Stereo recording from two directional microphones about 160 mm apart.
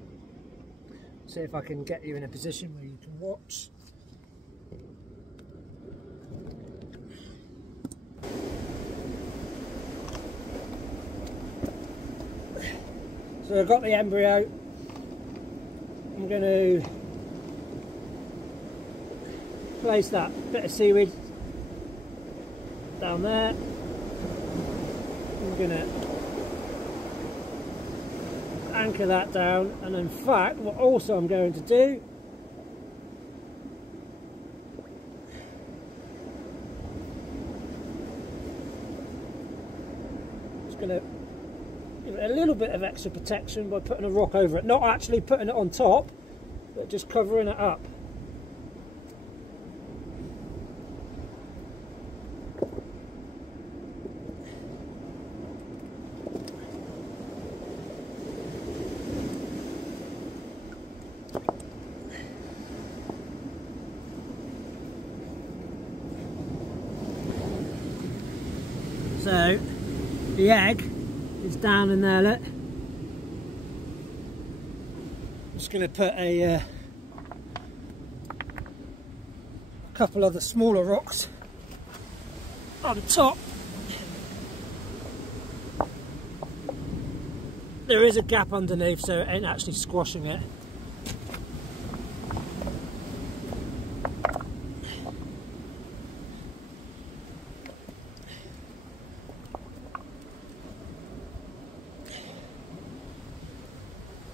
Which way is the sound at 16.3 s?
45° right (ahead or behind).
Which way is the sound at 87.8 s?
30° right (ahead or behind).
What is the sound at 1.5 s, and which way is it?
Speech, 10° right (ahead or behind).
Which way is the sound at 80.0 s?
25° right (ahead or behind).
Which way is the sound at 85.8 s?
10° right (ahead or behind).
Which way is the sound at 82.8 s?
30° right (ahead or behind).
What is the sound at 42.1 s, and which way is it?
Speech, 40° right (ahead or behind).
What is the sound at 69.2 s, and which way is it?
Speech, 20° right (ahead or behind).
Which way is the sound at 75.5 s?
45° right (ahead or behind).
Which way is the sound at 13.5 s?
45° right (ahead or behind).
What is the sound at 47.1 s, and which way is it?
Speech, 45° right (ahead or behind).